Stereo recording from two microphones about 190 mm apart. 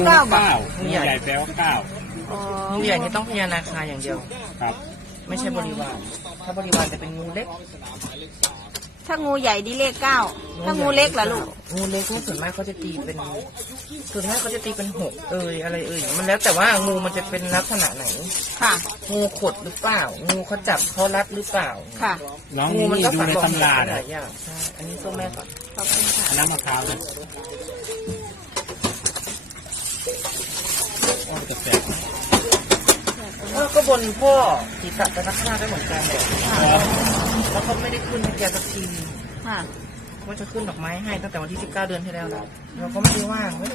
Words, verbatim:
เก้าบาทงูใหญ่แปลว่าเก้างูใหญ่นี่ต้องพญานาคาอย่างเดียวครับไม่ใช่บริวารถ้าบริวารจะเป็นงูเล็กถ้างูใหญ่ดีเลขเก้าถ้างูเล็กล่ะลูกงูเล็กนี่ส่วนมากเขาจะตีเป็นส่วนมากเขาจะตีเป็นหกเอ่ยอะไรเอ่ยมันแล้วแต่ว่างูมันจะเป็นลักษณะไหนค่ะงูขดหรือเปล่างูเขาจับเขารัดหรือเปล่าค่ะงูมันก็ฝังในตำราหลายอย่างใช่อันนี้ตัวแม่ก่อนขอบคุณค่ะน้ำมะพร้าวเลยอ๋อจะแตกก็บนพ่อศีรษะจะนักฆ่าได้เหมือนกันเลยแล้วเขาไม่ได้ขึ้นให้แกสักทีว่าจะขึ้นดอกไม้ให้ตั้งแต่วันที่สิบเก้าเดือนที่แล้วแล้วเราก็ไม่ได้ว่าง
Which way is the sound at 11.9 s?
20° left (ahead or behind).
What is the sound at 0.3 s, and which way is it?
Speech, 50° left (ahead or behind).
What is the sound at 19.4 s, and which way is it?
Speech, 15° left (ahead or behind).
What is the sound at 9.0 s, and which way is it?
A woman's voice, 5° right (ahead or behind).